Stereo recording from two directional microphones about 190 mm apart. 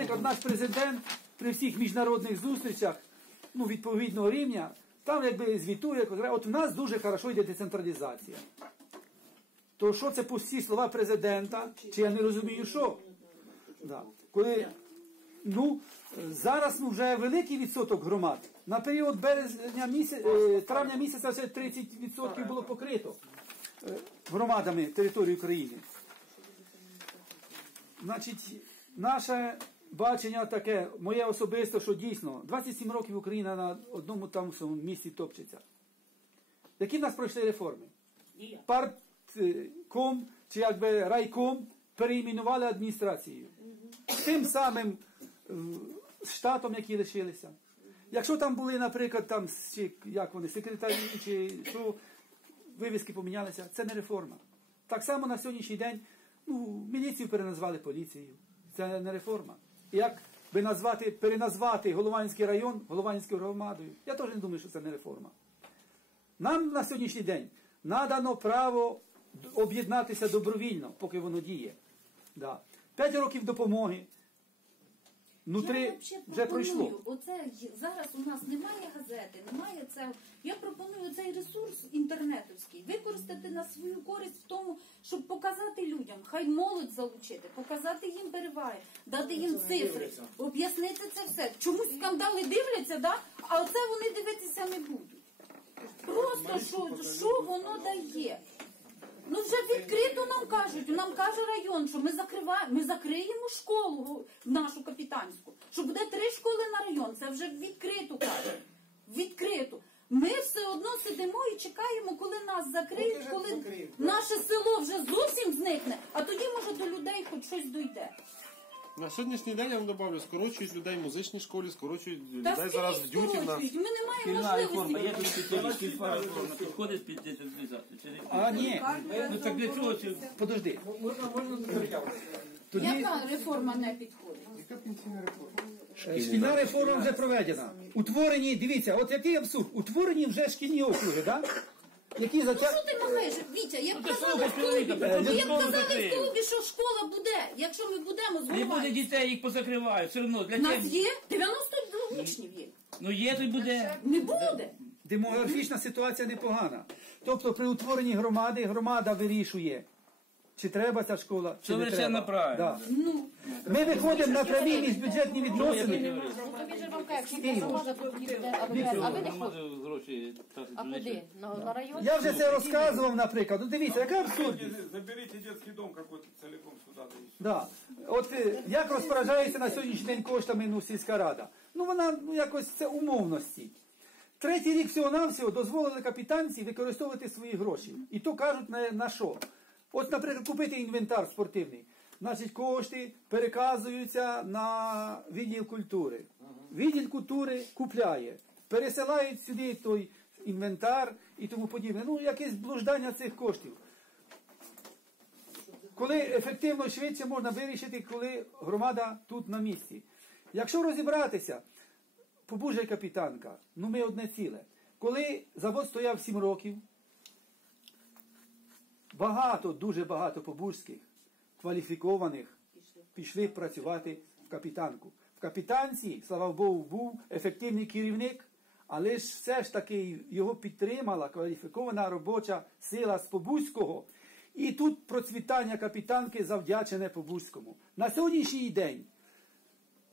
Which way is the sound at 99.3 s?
10° left (ahead or behind).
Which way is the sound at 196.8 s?
15° right (ahead or behind).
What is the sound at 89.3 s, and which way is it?
A woman's voice, 10° left (ahead or behind).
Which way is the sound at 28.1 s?
15° right (ahead or behind).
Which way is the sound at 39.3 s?
10° right (ahead or behind).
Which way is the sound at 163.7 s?
15° right (ahead or behind).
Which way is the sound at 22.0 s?
10° right (ahead or behind).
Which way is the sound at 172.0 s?
15° right (ahead or behind).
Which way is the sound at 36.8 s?
10° right (ahead or behind).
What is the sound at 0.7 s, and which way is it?
Speech, 20° left (ahead or behind).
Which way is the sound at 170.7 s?
Centre (ahead or behind).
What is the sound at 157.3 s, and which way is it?
A man's voice, 30° right (ahead or behind).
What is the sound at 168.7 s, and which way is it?
A man's voice, 5° left (ahead or behind).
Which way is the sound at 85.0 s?
10° left (ahead or behind).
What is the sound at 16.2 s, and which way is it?
Speech, 15° right (ahead or behind).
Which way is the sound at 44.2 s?
15° right (ahead or behind).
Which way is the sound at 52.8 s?
10° right (ahead or behind).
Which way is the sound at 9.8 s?
10° right (ahead or behind).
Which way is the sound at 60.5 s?
15° right (ahead or behind).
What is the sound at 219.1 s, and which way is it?
Speech, 10° right (ahead or behind).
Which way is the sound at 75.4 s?
10° right (ahead or behind).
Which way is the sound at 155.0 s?
65° right (ahead or behind).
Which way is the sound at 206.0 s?
10° right (ahead or behind).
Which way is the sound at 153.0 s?
55° right (ahead or behind).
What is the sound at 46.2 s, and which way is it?
A man's voice, 10° right (ahead or behind).